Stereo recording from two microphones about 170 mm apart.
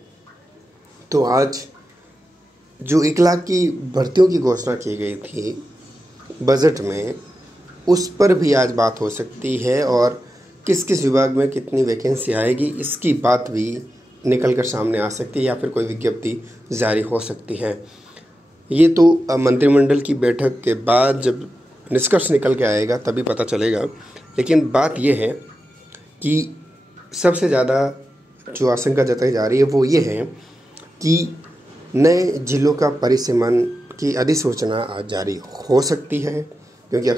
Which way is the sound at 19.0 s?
20° right (ahead or behind).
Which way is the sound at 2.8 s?
15° right (ahead or behind).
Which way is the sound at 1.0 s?
20° right (ahead or behind).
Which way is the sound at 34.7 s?
30° right (ahead or behind).